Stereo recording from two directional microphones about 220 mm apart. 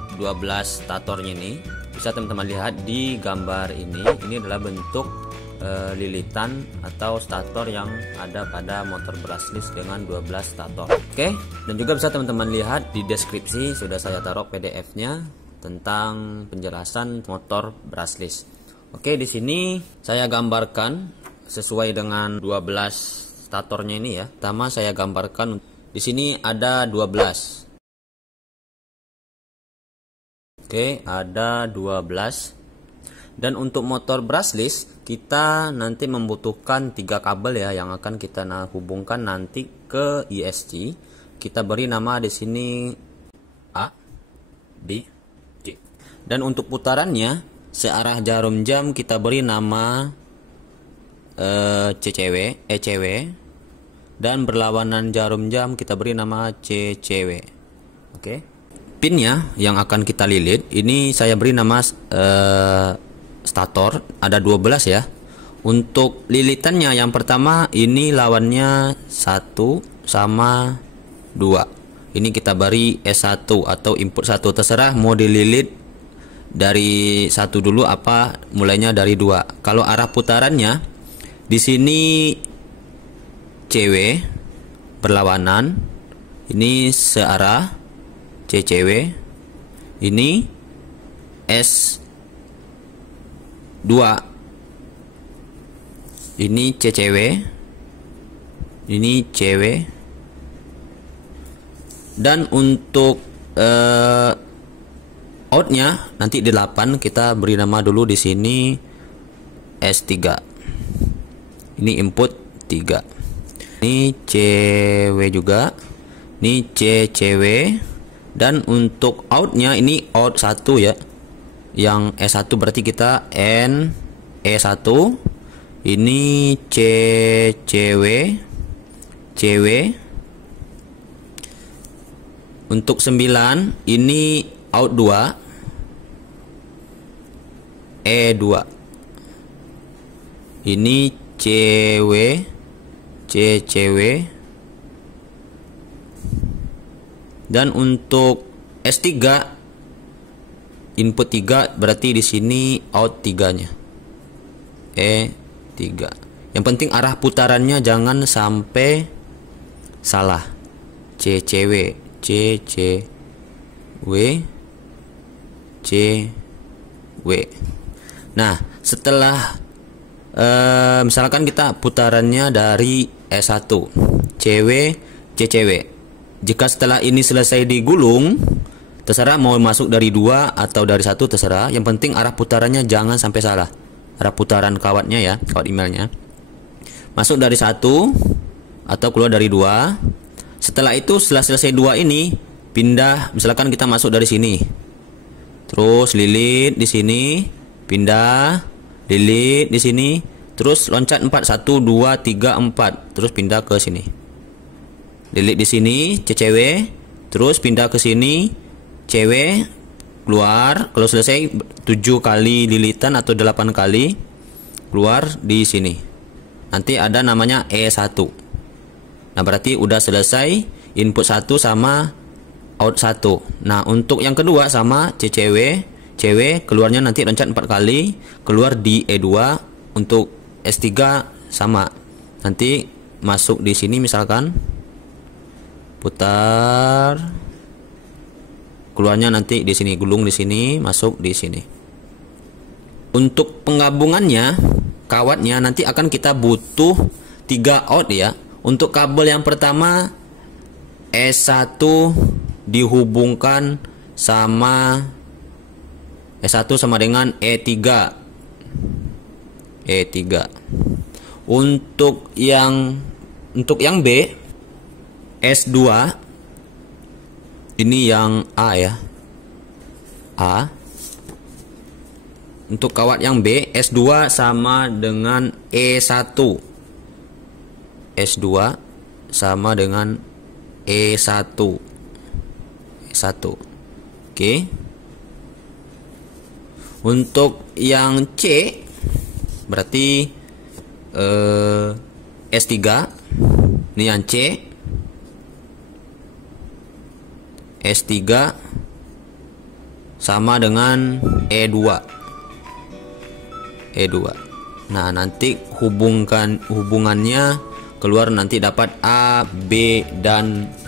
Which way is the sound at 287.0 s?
45° left (ahead or behind).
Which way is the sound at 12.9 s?
Centre (ahead or behind).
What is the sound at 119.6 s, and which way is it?
Speech, 50° left (ahead or behind).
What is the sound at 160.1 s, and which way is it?
Speech, 45° left (ahead or behind).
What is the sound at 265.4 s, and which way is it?
Speech, 45° left (ahead or behind).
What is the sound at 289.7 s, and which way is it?
Speech, 45° left (ahead or behind).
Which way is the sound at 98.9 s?
50° left (ahead or behind).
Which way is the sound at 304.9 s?
45° left (ahead or behind).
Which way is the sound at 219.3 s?
45° left (ahead or behind).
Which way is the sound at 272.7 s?
45° left (ahead or behind).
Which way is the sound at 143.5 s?
45° left (ahead or behind).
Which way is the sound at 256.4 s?
45° left (ahead or behind).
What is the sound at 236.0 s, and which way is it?
Speech, 50° left (ahead or behind).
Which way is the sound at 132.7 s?
45° left (ahead or behind).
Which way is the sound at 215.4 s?
50° left (ahead or behind).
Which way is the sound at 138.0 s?
45° left (ahead or behind).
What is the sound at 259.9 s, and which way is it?
A man's voice, 45° left (ahead or behind).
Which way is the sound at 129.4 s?
50° left (ahead or behind).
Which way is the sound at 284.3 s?
45° left (ahead or behind).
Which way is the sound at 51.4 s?
35° left (ahead or behind).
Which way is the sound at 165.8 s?
45° left (ahead or behind).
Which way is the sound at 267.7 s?
45° left (ahead or behind).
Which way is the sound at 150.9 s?
45° left (ahead or behind).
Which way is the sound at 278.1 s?
45° left (ahead or behind).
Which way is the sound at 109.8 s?
50° left (ahead or behind).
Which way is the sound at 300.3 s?
45° left (ahead or behind).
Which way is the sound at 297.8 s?
45° left (ahead or behind).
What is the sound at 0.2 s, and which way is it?
Speech, centre (ahead or behind).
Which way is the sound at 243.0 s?
45° left (ahead or behind).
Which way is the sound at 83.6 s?
50° left (ahead or behind).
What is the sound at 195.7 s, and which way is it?
Speech, 50° left (ahead or behind).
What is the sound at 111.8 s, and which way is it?
Speech, 50° left (ahead or behind).